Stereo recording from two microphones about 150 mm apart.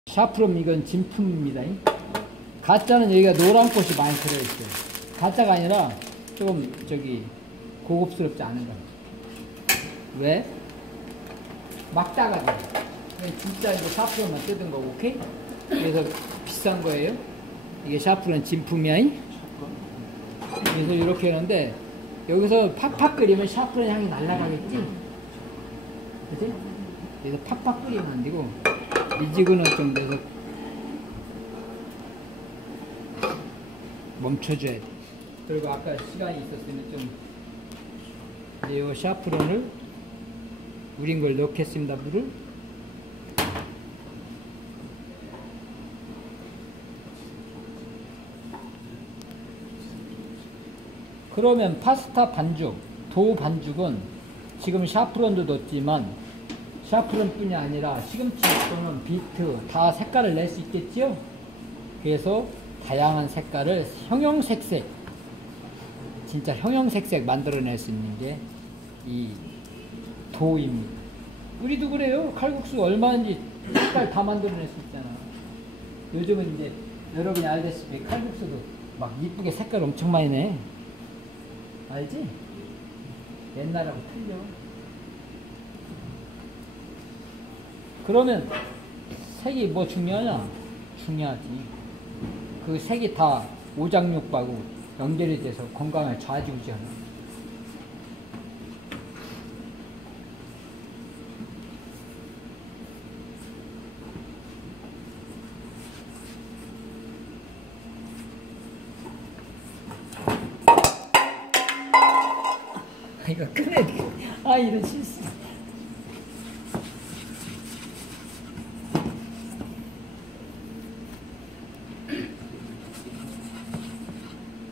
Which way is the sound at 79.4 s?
45° right (ahead or behind).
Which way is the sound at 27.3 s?
65° right (ahead or behind).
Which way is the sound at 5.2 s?
50° right (ahead or behind).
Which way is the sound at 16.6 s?
65° right (ahead or behind).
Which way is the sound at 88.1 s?
40° right (ahead or behind).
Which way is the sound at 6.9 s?
50° right (ahead or behind).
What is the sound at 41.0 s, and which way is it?
Speech, 65° right (ahead or behind).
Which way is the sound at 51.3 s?
40° right (ahead or behind).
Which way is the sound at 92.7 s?
40° right (ahead or behind).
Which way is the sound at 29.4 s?
60° right (ahead or behind).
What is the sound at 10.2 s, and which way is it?
Speech, 65° right (ahead or behind).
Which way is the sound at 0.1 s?
55° right (ahead or behind).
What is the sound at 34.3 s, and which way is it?
Speech, 65° right (ahead or behind).